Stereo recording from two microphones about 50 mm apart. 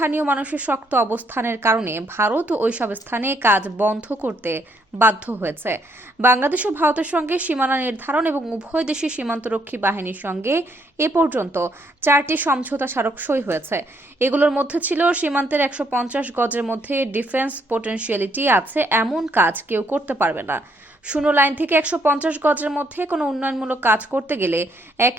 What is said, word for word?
স্থানীয় মানুষের শক্ত অবস্থানের কারণে ভারত ওইসব স্থানে কাজ বন্ধ করতে বাধ্য হয়েছে। বাংলাদেশ ও ভারতের সঙ্গে সীমানা নির্ধারণ এবং উভয় দেশের সীমান্তরক্ষী বাহিনীর সঙ্গে এ পর্যন্ত চারটি সমঝোতা স্মারক সই হয়েছে। এগুলোর মধ্যে ছিল সীমান্তের একশো পঞ্চাশ গজের মধ্যে ডিফেন্স পোটেনশিয়ালিটি আছে এমন কাজ কেউ করতে পারবে না। শূন্য লাইন থেকে একশো পঞ্চাশ গজের মধ্যে কোনো উন্নয়নমূলক কাজ করতে গেলে এক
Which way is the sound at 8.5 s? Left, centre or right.
Centre.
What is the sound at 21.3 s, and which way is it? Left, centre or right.
A woman's voice, right.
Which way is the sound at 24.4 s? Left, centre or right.
Right.